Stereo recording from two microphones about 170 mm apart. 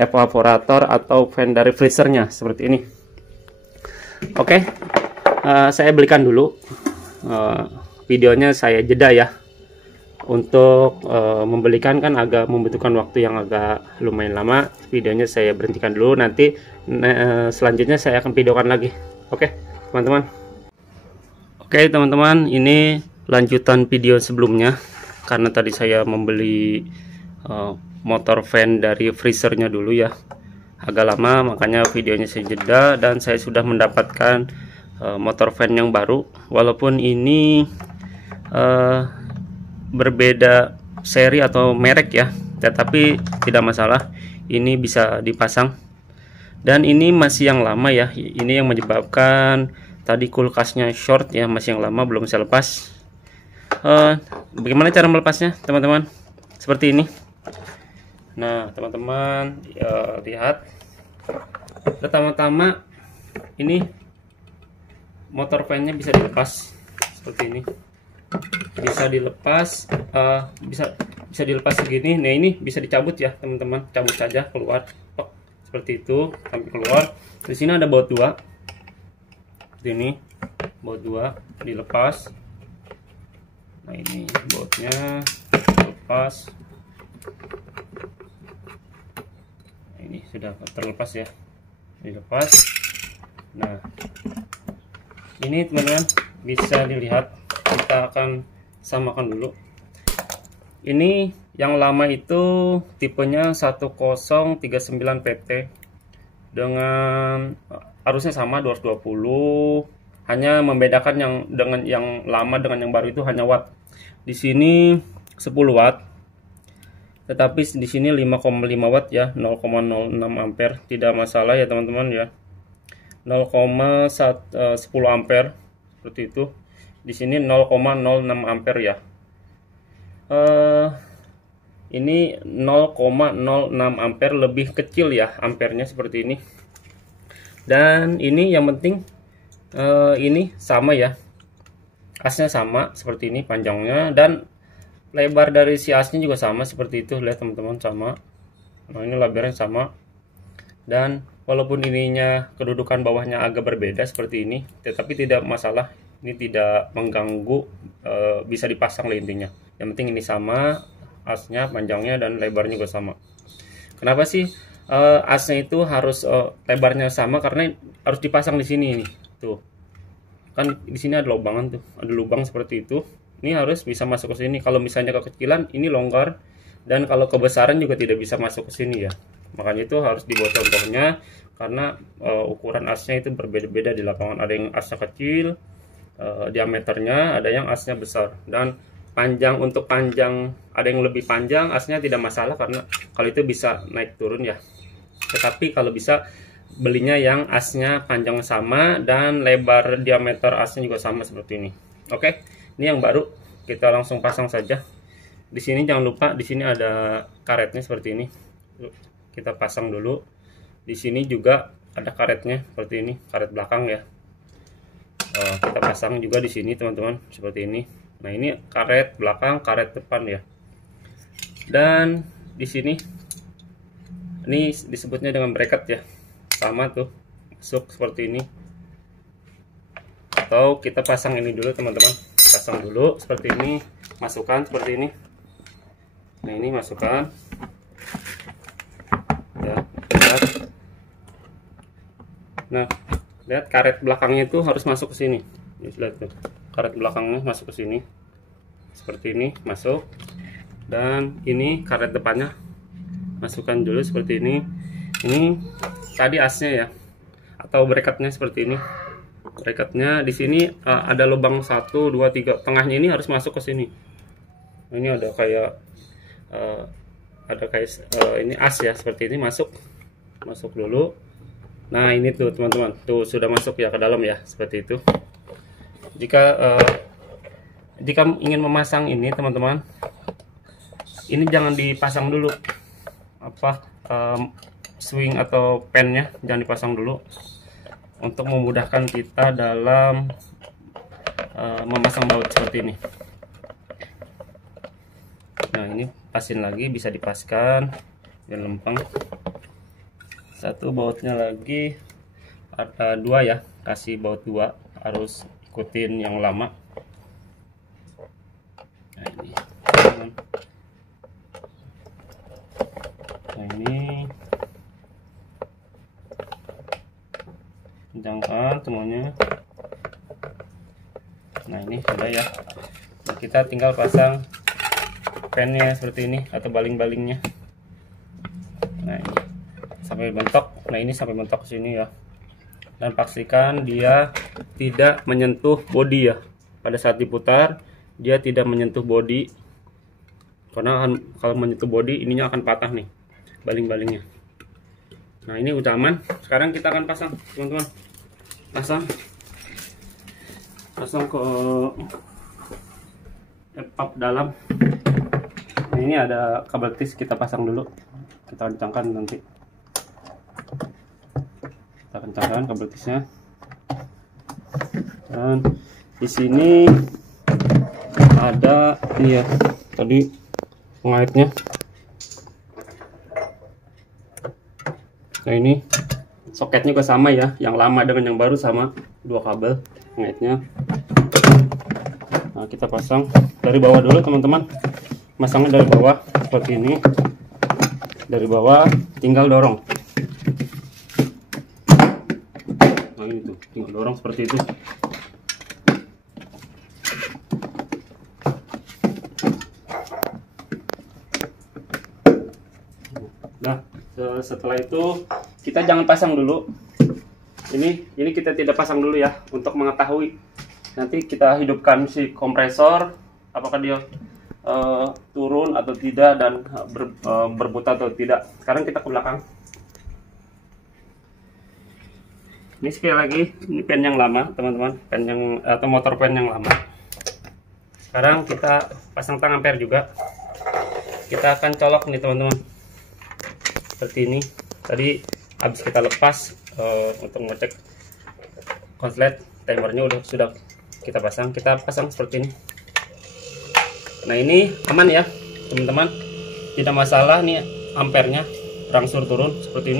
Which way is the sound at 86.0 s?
65° left (ahead or behind).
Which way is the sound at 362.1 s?
35° right (ahead or behind).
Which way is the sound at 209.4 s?
85° left.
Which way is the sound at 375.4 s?
60° right (ahead or behind).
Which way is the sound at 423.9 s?
60° left (ahead or behind).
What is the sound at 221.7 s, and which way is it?
Speech, 75° left (ahead or behind).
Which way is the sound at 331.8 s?
60° left (ahead or behind).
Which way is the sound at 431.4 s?
75° left (ahead or behind).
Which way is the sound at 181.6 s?
85° left.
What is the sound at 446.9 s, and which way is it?
Speech, 50° left (ahead or behind).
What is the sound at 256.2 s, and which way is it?
Speech, 90° left.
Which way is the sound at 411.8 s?
20° right (ahead or behind).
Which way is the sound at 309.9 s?
5° left (ahead or behind).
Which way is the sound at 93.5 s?
65° left (ahead or behind).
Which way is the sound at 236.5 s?
90° left.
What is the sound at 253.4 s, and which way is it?
Speech, 65° left (ahead or behind).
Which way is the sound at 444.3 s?
65° left (ahead or behind).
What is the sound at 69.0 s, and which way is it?
Speech, 80° left.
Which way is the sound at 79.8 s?
80° left.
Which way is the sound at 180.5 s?
90° left.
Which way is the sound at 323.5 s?
60° left (ahead or behind).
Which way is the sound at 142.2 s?
75° left (ahead or behind).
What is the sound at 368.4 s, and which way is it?
Speech, 55° right (ahead or behind).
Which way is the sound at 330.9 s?
65° left (ahead or behind).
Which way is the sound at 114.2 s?
80° left.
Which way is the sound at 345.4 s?
85° left.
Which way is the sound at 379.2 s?
70° right (ahead or behind).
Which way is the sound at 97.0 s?
55° left (ahead or behind).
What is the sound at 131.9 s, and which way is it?
Speech, 70° left (ahead or behind).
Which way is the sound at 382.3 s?
60° right (ahead or behind).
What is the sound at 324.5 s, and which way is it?
Dishes, 20° left (ahead or behind).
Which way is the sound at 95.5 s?
65° left (ahead or behind).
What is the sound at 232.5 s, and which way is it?
Speech, 90° left.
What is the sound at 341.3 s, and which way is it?
Speech, 85° left.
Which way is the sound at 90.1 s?
75° left (ahead or behind).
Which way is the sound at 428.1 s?
70° left (ahead or behind).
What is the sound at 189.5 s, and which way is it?
Speech, 70° left (ahead or behind).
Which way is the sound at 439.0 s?
70° left (ahead or behind).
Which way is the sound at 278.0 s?
65° left (ahead or behind).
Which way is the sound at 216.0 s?
75° left (ahead or behind).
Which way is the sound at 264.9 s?
55° left (ahead or behind).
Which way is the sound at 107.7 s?
65° left (ahead or behind).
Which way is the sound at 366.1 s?
60° right (ahead or behind).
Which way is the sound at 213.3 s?
90° left.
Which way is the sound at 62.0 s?
65° left (ahead or behind).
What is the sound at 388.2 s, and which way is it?
Speech, 55° right (ahead or behind).